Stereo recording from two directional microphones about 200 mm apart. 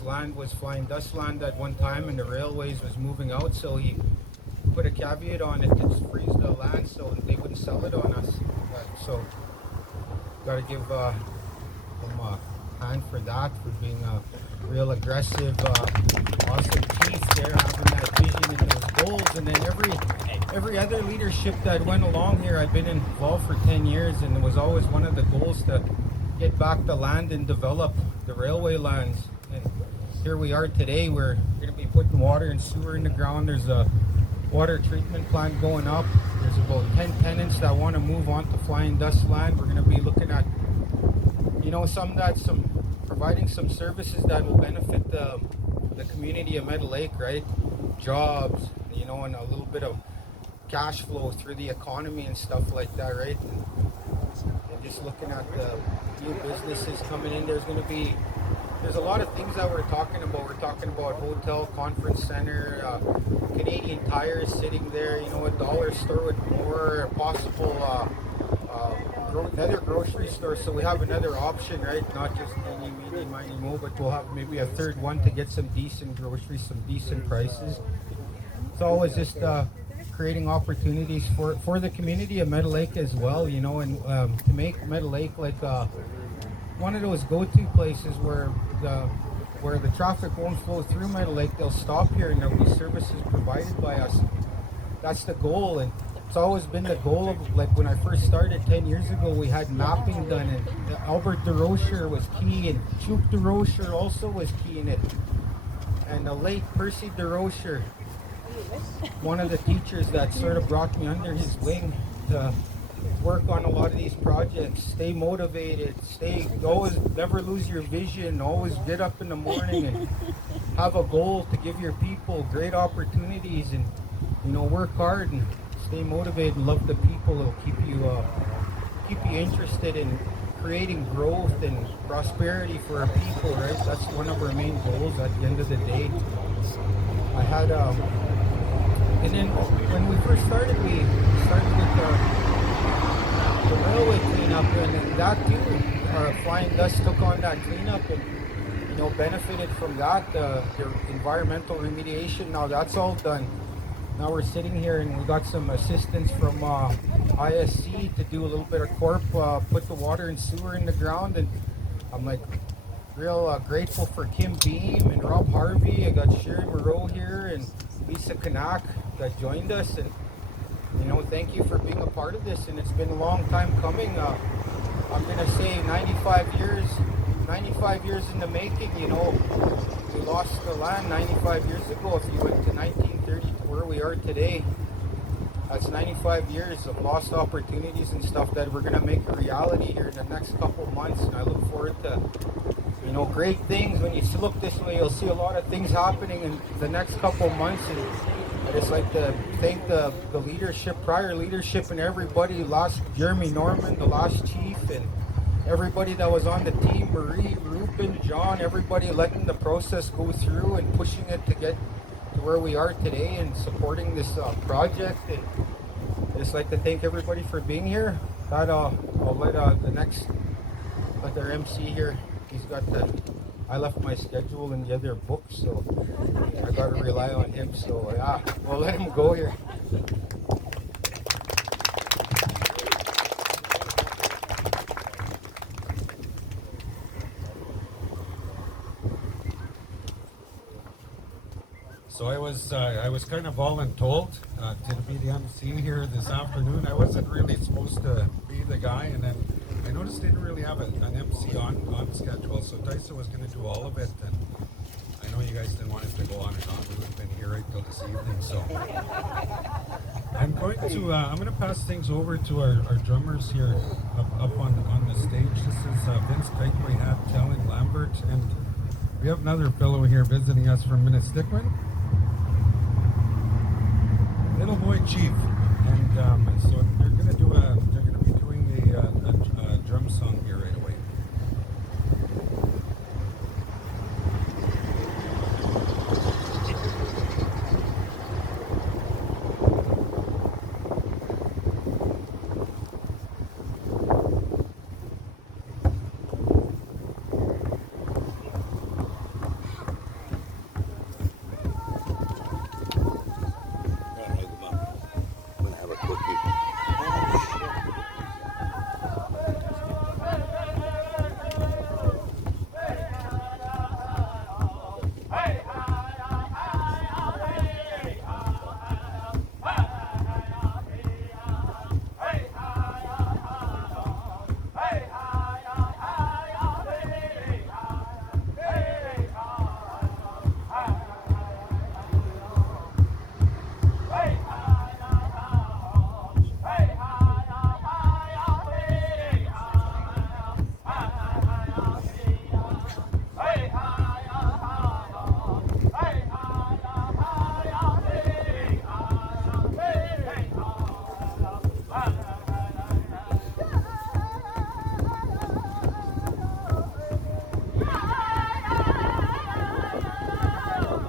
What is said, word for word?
land was flying dust land at one time and the railways was moving out, so he put a caveat on it to freeze the land so they wouldn't sell it on us. Uh, so got to give uh, him a hand for that, for being a real aggressive, uh, awesome chief there, having that vision and those goals. And then every every other leadership that went along here, I've been involved for ten years, and it was always one of the goals to get back the land and develop the railway lands. And here we are today. We're going to be putting water and sewer in the ground. There's a water treatment plant going up. There's about ten tenants that want to move on to flying dust land. We're going to be looking at, you know, some that some providing some services that will benefit the the community of Meadow Lake, right? Jobs, you know, and a little bit of cash flow through the economy and stuff like that, right? And, and just looking at the new businesses coming in. There's going to be There's a lot of things that we're talking about. We're talking about hotel, conference center, uh, Canadian Tire sitting there, you know, a dollar store with more possible, uh, uh, another grocery store. So we have another option, right? Not just any, meeny, miny, mo, but we'll have maybe a third one to get some decent groceries, some decent prices. It's always just uh, creating opportunities for, for the community of Meadow Lake as well, you know, and um, to make Meadow Lake like a one of those go-to places where the where the traffic won't flow through Meadow Lake. They'll stop here and there'll be services provided by us. That's the goal, and it's always been the goal of, like when I first started ten years ago, we had mapping done, and Albert de Rocher was key, and Duke de Rocher also was key in it, and the late Percy de Rocher, one of the teachers that sort of brought me under his wing to work on a lot of these projects. Stay motivated, stay, always never lose your vision, always get up in the morning and have a goal to give your people great opportunities, and you know, work hard and stay motivated and love the people. It'll keep you uh, keep you interested in creating growth and prosperity for our people, right? That's one of our main goals at the end of the day. I had um and then when we first started, we started with the the railway cleanup, and, and that too, uh, Flying Dust took on that cleanup and, you know, benefited from that, uh, the environmental remediation. Now that's all done. Now we're sitting here and we got some assistance from uh, I S C to do a little bit of corp, uh, put the water and sewer in the ground, and I'm like real uh, grateful for Kim Beam and Rob Harvey. I got Sherry Moreau here and Lisa Kanak that joined us, and you know, thank you for being a part of this, and it's been a long time coming. Uh, I'm gonna say ninety-five years, ninety-five years in the making. You know, we lost the land ninety-five years ago. If you went to nineteen thirty to where we are today, that's ninety-five years of lost opportunities and stuff that we're gonna make a reality here in the next couple of months, and I look forward to, you know, great things. When you look this way, you'll see a lot of things happening in the next couple of months, and I just like to thank the, the leadership, prior leadership, and everybody, last Jeremy Norman, the last chief, and everybody that was on the team, Marie, Ruben, John, everybody letting the process go through and pushing it to get to where we are today and supporting this uh, project. And I just like to thank everybody for being here. That, uh, I'll let uh, the next, let our M C here, he's got the, I left my schedule in the other book, so I got to rely on him. So yeah, we'll let him go here. So I was uh, I was kind of voluntold uh, to be the M C here this afternoon. I wasn't really supposed to be the guy, and then I noticed they didn't really have a, an M C on, on schedule, so Tyson was going to do all of it, and I know you guys didn't want it to go on and on. We would have been here right till this evening, so I'm going to uh, I'm going to pass things over to our, our drummers here up, up on on the stage. This is uh, Vince Keitley, Hat Telling Lambert, and we have another fellow here visiting us from Minnestickwin. Little Boy Chief, and um, so they're gonna do a, they're gonna be doing the uh, a, a drum song here right away.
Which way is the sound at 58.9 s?
10° left (ahead or behind).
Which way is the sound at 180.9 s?
10° left (ahead or behind).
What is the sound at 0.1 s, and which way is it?
Speech, 10° left (ahead or behind).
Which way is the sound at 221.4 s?
10° left (ahead or behind).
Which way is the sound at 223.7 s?
10° left (ahead or behind).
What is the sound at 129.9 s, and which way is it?
Speech, 10° left (ahead or behind).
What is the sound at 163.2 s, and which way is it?
Speech, 10° left (ahead or behind).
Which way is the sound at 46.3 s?
10° left (ahead or behind).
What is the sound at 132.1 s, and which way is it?
Speech, 10° left (ahead or behind).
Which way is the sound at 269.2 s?
10° left (ahead or behind).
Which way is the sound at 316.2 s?
10° right (ahead or behind).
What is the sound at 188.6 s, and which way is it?
Speech, 10° left (ahead or behind).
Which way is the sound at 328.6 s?
10° right (ahead or behind).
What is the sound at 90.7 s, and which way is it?
Speech, 10° left (ahead or behind).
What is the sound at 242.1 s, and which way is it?
Speech, 10° left (ahead or behind).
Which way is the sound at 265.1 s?
10° left (ahead or behind).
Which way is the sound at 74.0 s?
10° left (ahead or behind).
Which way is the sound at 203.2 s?
10° left (ahead or behind).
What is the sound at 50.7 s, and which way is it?
Speech, 10° left (ahead or behind).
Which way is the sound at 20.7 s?
10° left (ahead or behind).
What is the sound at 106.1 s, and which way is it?
Speech, 10° left (ahead or behind).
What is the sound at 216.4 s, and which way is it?
Speech, 10° left (ahead or behind).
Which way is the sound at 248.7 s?
10° left (ahead or behind).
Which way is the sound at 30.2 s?
10° left (ahead or behind).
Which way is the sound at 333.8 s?
10° right (ahead or behind).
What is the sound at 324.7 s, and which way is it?
Music, 10° right (ahead or behind).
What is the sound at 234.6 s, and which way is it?
Boiling, 35° right (ahead or behind).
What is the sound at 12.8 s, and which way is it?
Speech, 10° left (ahead or behind).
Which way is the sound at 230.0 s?
35° left (ahead or behind).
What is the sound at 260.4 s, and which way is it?
Speech, 10° left (ahead or behind).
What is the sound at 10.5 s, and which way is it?
Speech, 10° left (ahead or behind).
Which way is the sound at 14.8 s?
10° left (ahead or behind).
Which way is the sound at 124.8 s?
10° left (ahead or behind).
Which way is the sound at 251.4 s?
10° left (ahead or behind).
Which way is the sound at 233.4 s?
40° right (ahead or behind).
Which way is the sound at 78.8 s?
10° left (ahead or behind).